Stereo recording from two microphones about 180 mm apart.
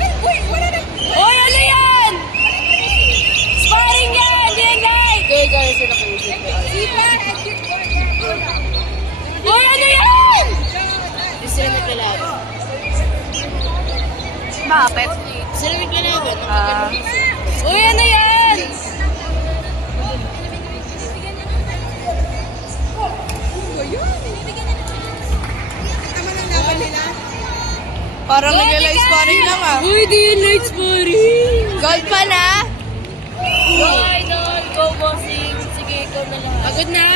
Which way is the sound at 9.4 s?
40° left (ahead or behind).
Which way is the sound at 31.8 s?
Centre (ahead or behind).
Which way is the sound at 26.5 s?
65° left (ahead or behind).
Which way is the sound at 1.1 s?
40° left (ahead or behind).